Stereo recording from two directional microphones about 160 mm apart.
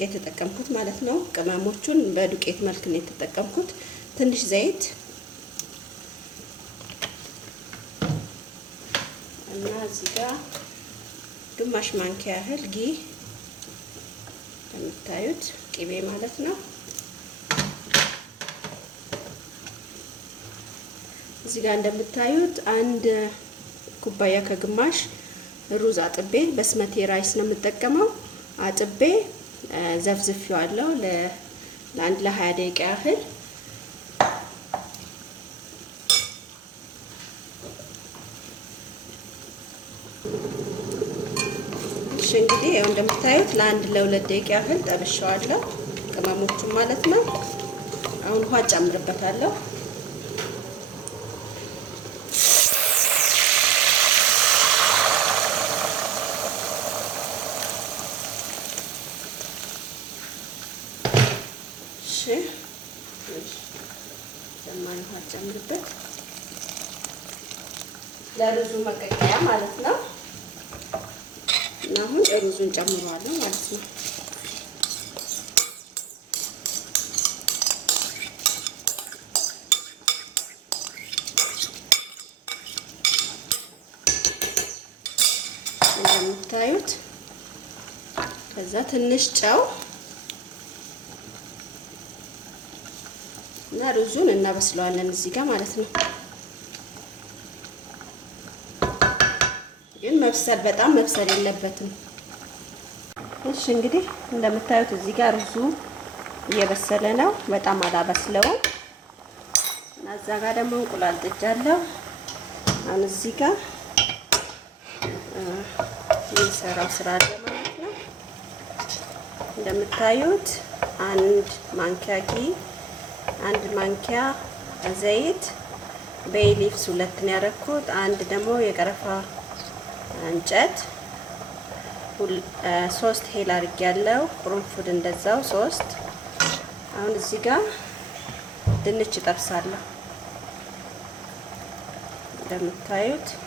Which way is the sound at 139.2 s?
15° left (ahead or behind).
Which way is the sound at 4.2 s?
55° left (ahead or behind).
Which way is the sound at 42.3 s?
55° left (ahead or behind).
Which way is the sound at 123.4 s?
10° left (ahead or behind).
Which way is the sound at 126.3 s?
10° left (ahead or behind).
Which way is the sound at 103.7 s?
15° left (ahead or behind).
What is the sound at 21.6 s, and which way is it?
Speech, 55° left (ahead or behind).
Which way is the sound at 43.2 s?
55° left (ahead or behind).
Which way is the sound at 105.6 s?
15° right (ahead or behind).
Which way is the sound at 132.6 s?
10° left (ahead or behind).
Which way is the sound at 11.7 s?
60° left (ahead or behind).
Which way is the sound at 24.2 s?
55° left (ahead or behind).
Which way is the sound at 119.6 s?
10° left (ahead or behind).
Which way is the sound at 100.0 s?
50° left (ahead or behind).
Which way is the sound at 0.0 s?
55° left (ahead or behind).